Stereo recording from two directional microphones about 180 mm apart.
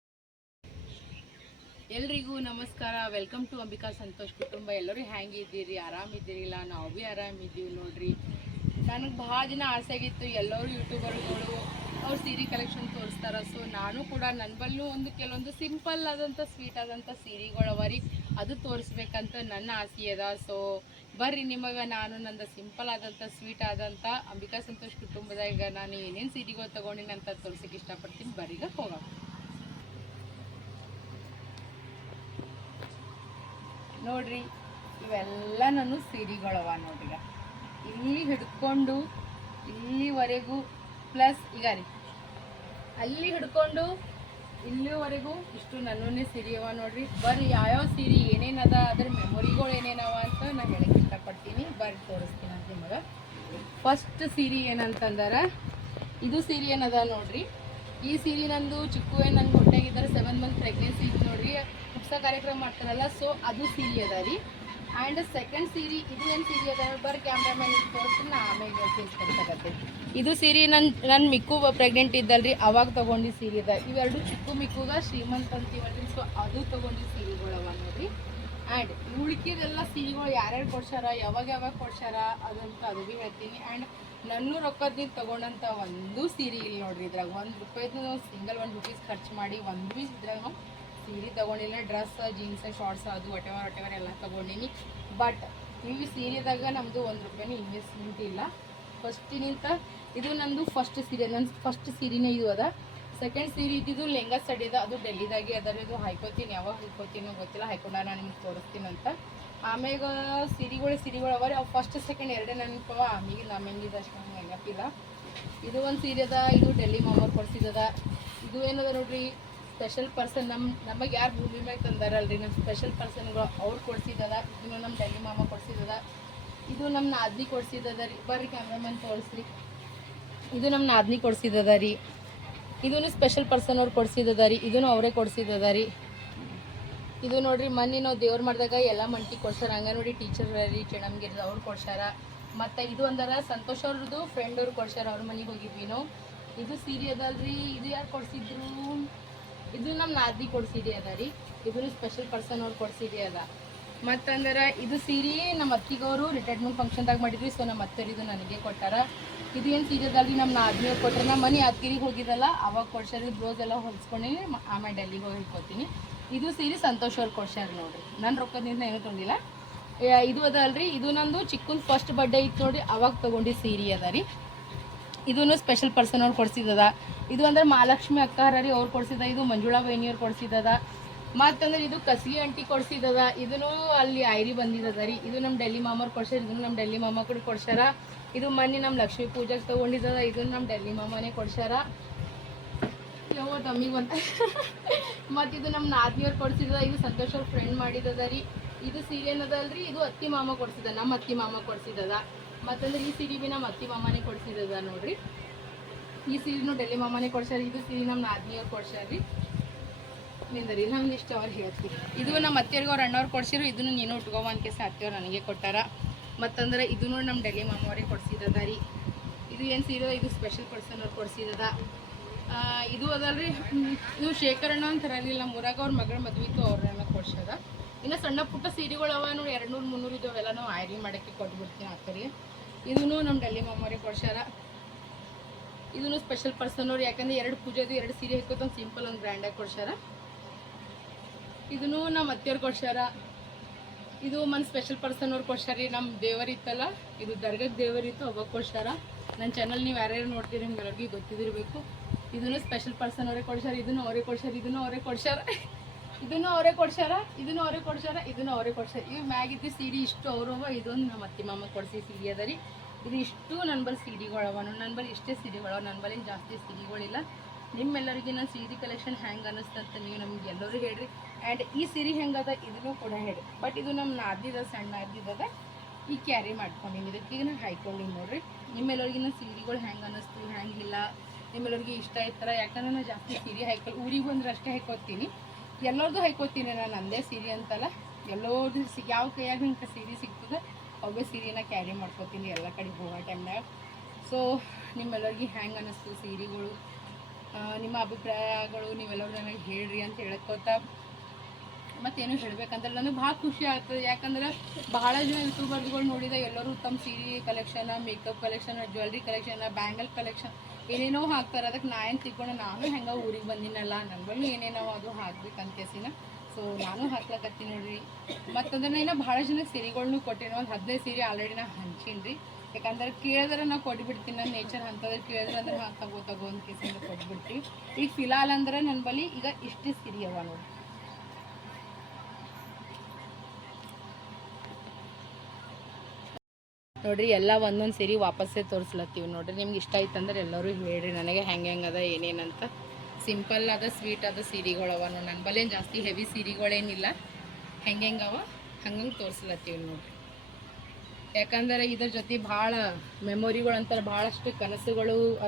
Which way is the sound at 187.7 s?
55° left (ahead or behind).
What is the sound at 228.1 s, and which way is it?
Speech, 5° left (ahead or behind).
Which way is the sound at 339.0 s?
25° right (ahead or behind).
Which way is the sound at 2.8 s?
10° left (ahead or behind).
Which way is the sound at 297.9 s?
15° left (ahead or behind).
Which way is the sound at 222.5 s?
10° left (ahead or behind).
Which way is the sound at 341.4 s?
40° left (ahead or behind).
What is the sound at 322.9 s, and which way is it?
A woman's voice, 10° left (ahead or behind).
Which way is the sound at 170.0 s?
30° left (ahead or behind).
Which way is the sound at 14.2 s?
15° left (ahead or behind).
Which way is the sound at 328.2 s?
10° left (ahead or behind).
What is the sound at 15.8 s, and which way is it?
A woman's voice, 15° left (ahead or behind).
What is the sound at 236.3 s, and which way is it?
Speech, 10° left (ahead or behind).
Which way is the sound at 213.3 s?
15° left (ahead or behind).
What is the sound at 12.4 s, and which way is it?
A woman's voice, 15° left (ahead or behind).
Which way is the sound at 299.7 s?
10° left (ahead or behind).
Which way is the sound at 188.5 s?
40° left (ahead or behind).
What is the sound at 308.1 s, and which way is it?
A woman's voice, 15° left (ahead or behind).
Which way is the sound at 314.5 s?
15° left (ahead or behind).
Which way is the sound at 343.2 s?
55° left (ahead or behind).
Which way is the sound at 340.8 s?
10° left (ahead or behind).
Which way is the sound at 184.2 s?
65° left (ahead or behind).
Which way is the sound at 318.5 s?
15° left (ahead or behind).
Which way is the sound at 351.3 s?
65° left (ahead or behind).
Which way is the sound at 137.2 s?
30° left (ahead or behind).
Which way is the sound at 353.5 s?
30° right (ahead or behind).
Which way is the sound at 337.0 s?
30° right (ahead or behind).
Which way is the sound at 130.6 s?
30° left (ahead or behind).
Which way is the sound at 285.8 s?
15° left (ahead or behind).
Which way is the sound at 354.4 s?
40° right (ahead or behind).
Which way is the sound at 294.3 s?
10° left (ahead or behind).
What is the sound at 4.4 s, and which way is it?
A woman's voice, 15° left (ahead or behind).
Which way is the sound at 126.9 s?
20° left (ahead or behind).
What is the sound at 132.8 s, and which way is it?
A woman's voice, 35° left (ahead or behind).